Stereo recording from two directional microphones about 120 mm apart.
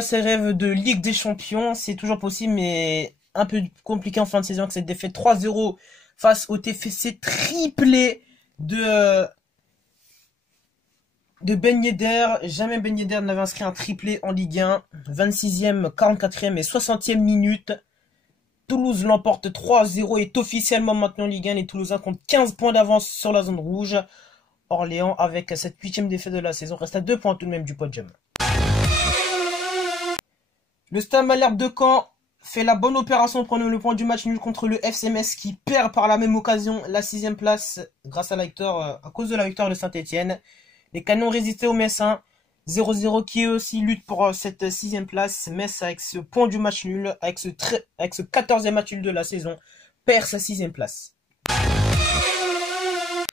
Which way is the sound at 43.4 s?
20° left (ahead or behind).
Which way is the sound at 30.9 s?
45° left (ahead or behind).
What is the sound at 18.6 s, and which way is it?
Speech, 40° left (ahead or behind).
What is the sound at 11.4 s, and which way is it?
Speech, 50° left (ahead or behind).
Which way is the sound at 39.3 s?
Centre (ahead or behind).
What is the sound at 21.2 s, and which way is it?
Speech, 60° left (ahead or behind).